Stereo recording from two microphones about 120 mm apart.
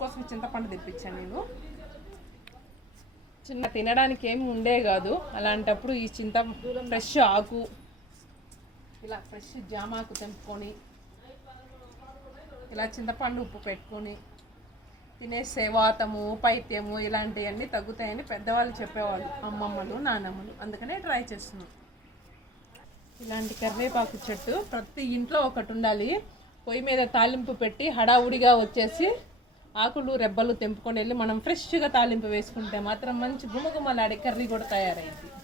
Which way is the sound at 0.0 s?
20° left (ahead or behind).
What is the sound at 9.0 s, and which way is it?
A woman's voice, 30° left (ahead or behind).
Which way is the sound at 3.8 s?
75° left (ahead or behind).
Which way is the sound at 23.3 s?
30° left (ahead or behind).